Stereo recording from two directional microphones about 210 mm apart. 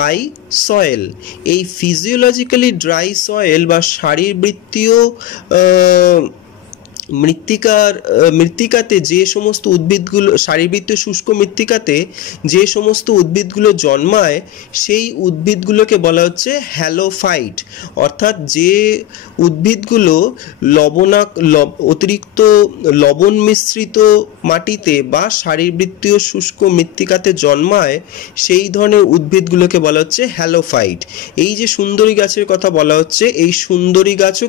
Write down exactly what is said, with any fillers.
Dry soil. এই physiologically dry soil বা শারীরবৃত্তীয় মৃত্তিকার মৃত্তিকাতে যে সমস্ত উদ্ভিদগুলো শারীরবৃত্তীয় শুষ্ক মৃত্তিকাতে যে সমস্ত উদ্ভিদগুলো জন্মায় সেই উদ্ভিদগুলোকে বলা হচ্ছে হ্যালোফাইট। অর্থাৎ যে উদ্ভিদগুলো লবণা অতিরিক্ত লবণ মিশ্রিত মাটিতে বা শারীরবৃত্তীয় শুষ্ক মৃত্তিকাতে জন্মায় সেই ধরনের উদ্ভিদগুলোকে বলা হচ্ছে হ্যালোফাইট। এই যে সুন্দরী গাছের কথা বলা হচ্ছে, এই সুন্দরী গাছও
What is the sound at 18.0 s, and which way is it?
A man's voice, 40° left (ahead or behind).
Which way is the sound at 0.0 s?
45° left (ahead or behind).